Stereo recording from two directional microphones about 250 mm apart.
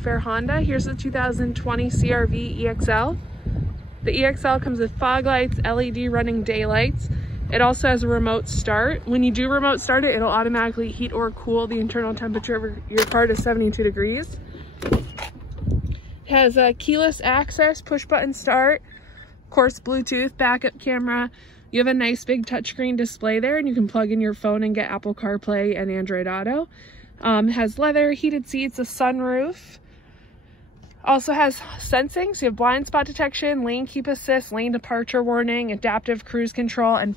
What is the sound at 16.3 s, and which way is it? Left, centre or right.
Speech, left.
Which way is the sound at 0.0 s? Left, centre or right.
Centre.